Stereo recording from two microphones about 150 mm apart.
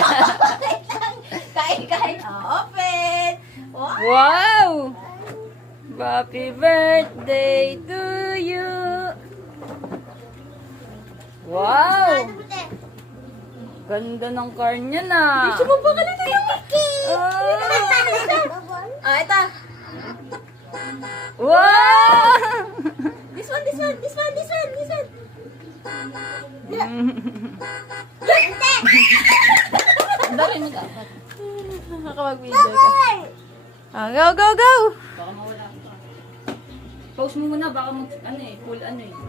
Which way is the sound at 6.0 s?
10° right (ahead or behind).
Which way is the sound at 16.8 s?
10° right (ahead or behind).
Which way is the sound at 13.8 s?
20° right (ahead or behind).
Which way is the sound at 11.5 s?
20° right (ahead or behind).